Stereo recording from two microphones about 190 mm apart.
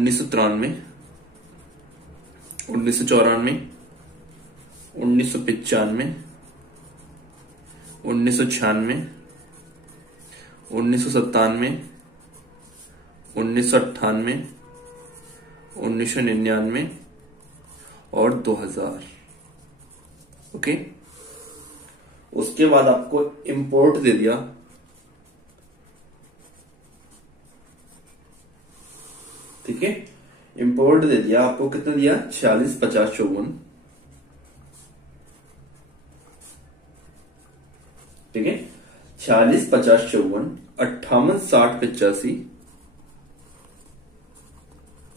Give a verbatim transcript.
उन्नीस सौ तिरानवे, उन्नीस सौ चौरानवे, उन्नीस सौ पचानवे, उन्नीस सौ छियानवे, उन्नीस सौ सत्तानवे, उन्नीस सौ अट्ठानवे, उन्नीस सौ निन्यानवे और दो हजार। ओके, उसके बाद आपको इंपोर्ट दे दिया ठीक है, इंपोर्ट दे दिया आपको कितना दिया, छियालीस, पचास, चौवन। ठीक है, छियालीस, पचास, चौवन, अट्ठावन, साठ, पचासी,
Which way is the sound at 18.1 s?
60° right (ahead or behind).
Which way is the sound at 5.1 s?
60° right (ahead or behind).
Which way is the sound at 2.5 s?
60° right (ahead or behind).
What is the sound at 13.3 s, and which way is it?
Speech, 60° right (ahead or behind).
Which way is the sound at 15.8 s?
60° right (ahead or behind).